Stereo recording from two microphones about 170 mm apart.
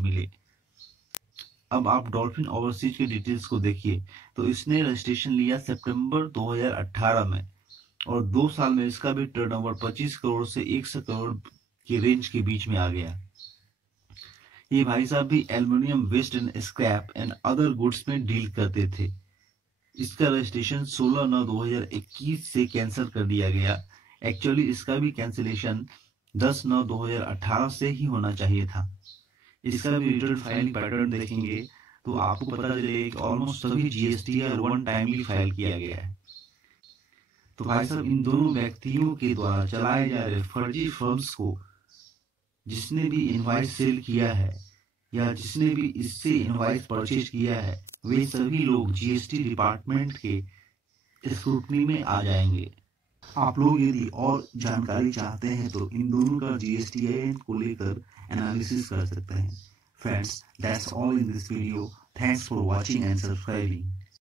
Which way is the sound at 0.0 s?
15° right (ahead or behind).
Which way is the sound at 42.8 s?
20° right (ahead or behind).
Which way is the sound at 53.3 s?
30° right (ahead or behind).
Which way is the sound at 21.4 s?
20° right (ahead or behind).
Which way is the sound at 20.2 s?
20° right (ahead or behind).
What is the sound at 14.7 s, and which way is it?
Speech, 15° right (ahead or behind).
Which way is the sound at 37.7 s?
20° right (ahead or behind).